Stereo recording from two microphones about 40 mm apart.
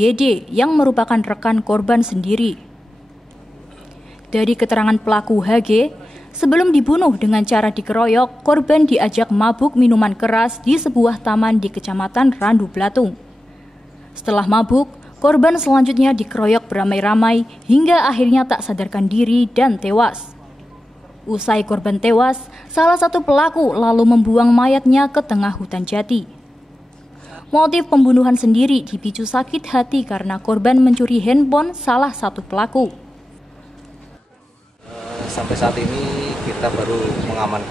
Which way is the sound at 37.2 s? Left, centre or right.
Centre.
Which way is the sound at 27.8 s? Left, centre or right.
Centre.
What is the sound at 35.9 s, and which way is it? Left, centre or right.
Air conditioning, centre.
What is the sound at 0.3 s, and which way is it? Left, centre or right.
Speech, centre.